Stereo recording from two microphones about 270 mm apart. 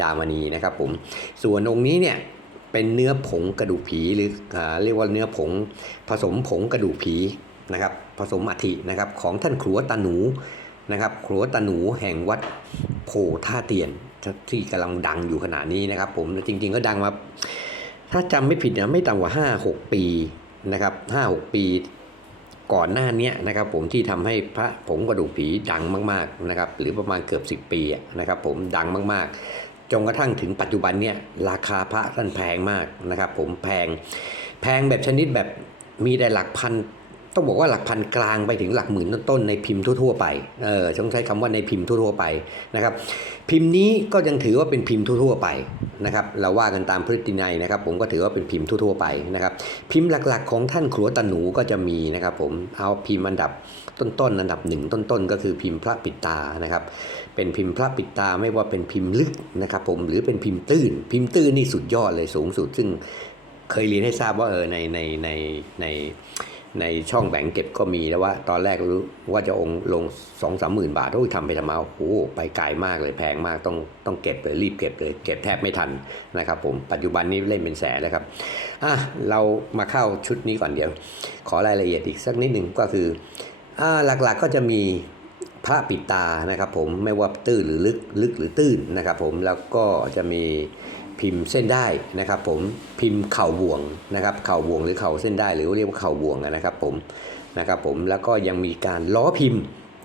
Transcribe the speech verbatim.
ดามณีนะครับผมส่วนองค์นี้เนี่ยเป็นเนื้อผงกระดูกผีหรือเรียกว่าเนื้อผงผสมผงกระดูกผีนะครับผสมอัฐินะครับของท่านครัวตาหนูนะครับครัวตาหนูแห่งวัดโพท่าเตียนที่กำลังดังอยู่ขณะนี้นะครับผมจริงๆก็ดังมาถ้าจำไม่ผิดนะไม่ต่ำกว่า ห้าหก ปีนะครับ ห้าหก ปีก่อนหน้านี้นะครับผมที่ทำให้พระผงกระดูกผีดังมากๆนะครับหรือประมาณเกือบสิบปีนะครับผมดังมากๆจนกระทั่งถึงปัจจุบันเนี่ยราคาพระท่านแพงมากนะครับผมแพงแพงแบบชนิดแบบมีแต่หลักพันต้องบอกว่าหลักพันกลางไปถึงหลักหมื่นต้นๆในพิมพ์ทั่วๆไปเออต้องใช้คำว่าในพิมพ์ทั่วๆไปนะครับพิมพ์นี้ก็ยังถือว่าเป็นพิมพ์ทั่วๆไปนะครับเราว่ากันตามพฤตินัยนะครับผมก็ถือว่าเป็นพิมพ์ทั่วๆไปนะครับพิมพ์หลักๆของท่านครัวตาหนูก็จะมีนะครับผมเอาพิมพ์อันดับต้นๆอันดับหนึ่งต้นๆก็คือพิมพ์พระปิดตานะครับเป็นพิมพ์พระปิดตาไม่ว่าเป็นพิมพ์ลึกนะครับผมหรือเป็นพิมพ์ตื้นพิมพ์ตื้นนี่สุดยอดเลยสูงสุดซึ่งเคยเรียนให้ทราบว่าเออในในในในในช่องแบ่งเก็บก็มีแล้วว่าตอนแรกรู้ว่าจะองค์ลง สองถึงสามหมื่น บาทโอ้ยทำไปทำมาโอ้โหไปไกลมากเลยแพงมากต้องต้องเก็บเลยรีบเก็บเลยเก็บแทบไม่ทันนะครับผมปัจจุบันนี้เล่นเป็นแสนแล้วครับอ่ะเรามาเข้าชุดนี้ก่อนเดี๋ยวขอรายละเอียดอีกสักนิดหนึ่งก็คืออ่าหลักๆก็จะมีพระปิดตานะครับผมไม่ว่าตื้นหรือลึกลึกหรือตื้นนะครับผมแล้วก็จะมีพิมพ์เส้นได้นะครับผมพิมพ์เข่าบ่วงนะครับเข่าบ่วงหรือเข่าเส้นได้หรือเรียกว่าเข่าบ่วงนะครับผมนะครับผมแล้วก็ยังมีการล้อพิมพ์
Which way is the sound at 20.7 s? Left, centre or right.
Centre.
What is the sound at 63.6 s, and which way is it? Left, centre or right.
A man's voice, centre.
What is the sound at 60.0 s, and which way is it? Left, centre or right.
A man's voice, centre.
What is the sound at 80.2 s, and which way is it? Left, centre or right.
Speech, centre.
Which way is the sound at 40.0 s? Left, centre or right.
Centre.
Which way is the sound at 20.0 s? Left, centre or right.
Centre.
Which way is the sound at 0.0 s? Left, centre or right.
Centre.